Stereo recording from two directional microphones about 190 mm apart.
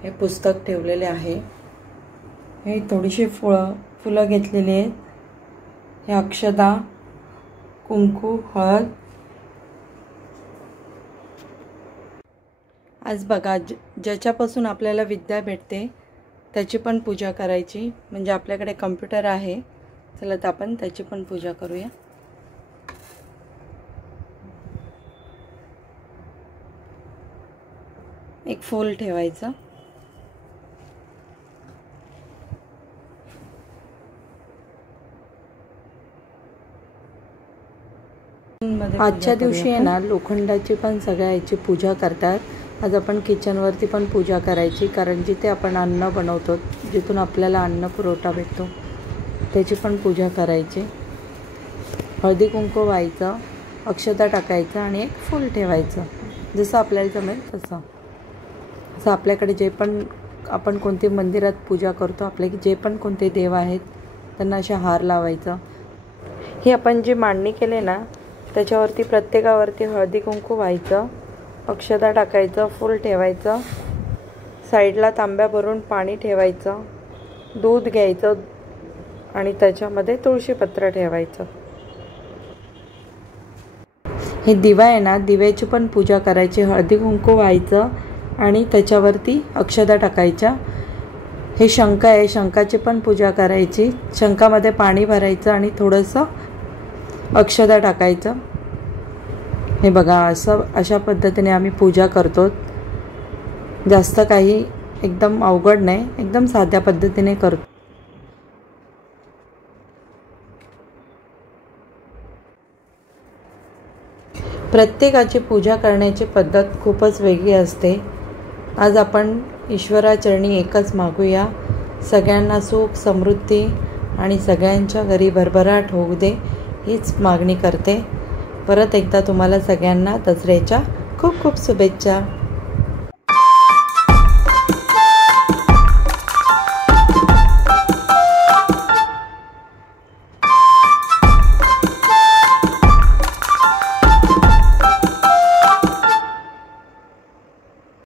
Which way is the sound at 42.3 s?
20° left (ahead or behind).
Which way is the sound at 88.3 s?
30° left (ahead or behind).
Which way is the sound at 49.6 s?
15° left (ahead or behind).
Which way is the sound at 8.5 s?
10° right (ahead or behind).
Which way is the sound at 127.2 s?
20° left (ahead or behind).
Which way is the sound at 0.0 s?
10° right (ahead or behind).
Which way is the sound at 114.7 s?
20° left (ahead or behind).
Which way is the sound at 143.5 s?
Centre (ahead or behind).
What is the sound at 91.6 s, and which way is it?
A woman's voice, 20° left (ahead or behind).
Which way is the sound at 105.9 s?
20° left (ahead or behind).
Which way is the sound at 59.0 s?
20° left (ahead or behind).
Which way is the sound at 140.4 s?
Centre (ahead or behind).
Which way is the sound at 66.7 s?
10° left (ahead or behind).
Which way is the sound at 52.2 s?
20° left (ahead or behind).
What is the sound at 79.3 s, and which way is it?
Speech, 5° left (ahead or behind).